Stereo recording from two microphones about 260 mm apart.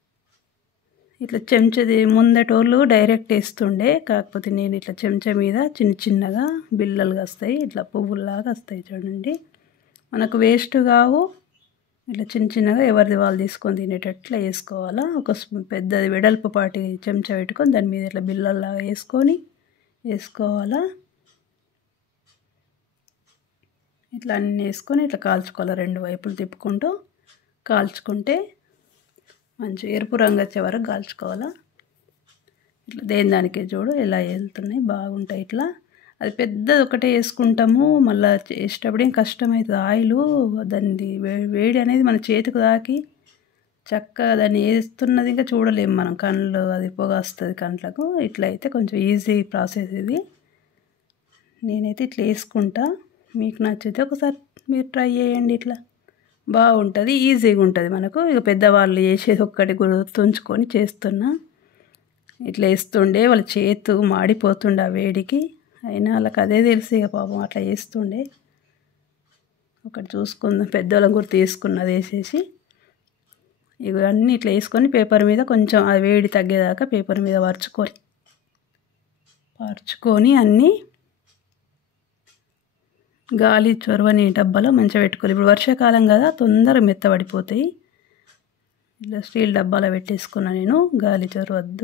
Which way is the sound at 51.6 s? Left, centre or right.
Left.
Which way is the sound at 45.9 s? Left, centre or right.
Left.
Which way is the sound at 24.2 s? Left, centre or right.
Left.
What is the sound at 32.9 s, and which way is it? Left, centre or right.
Speech, left.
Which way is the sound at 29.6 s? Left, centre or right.
Left.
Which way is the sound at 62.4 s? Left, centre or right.
Left.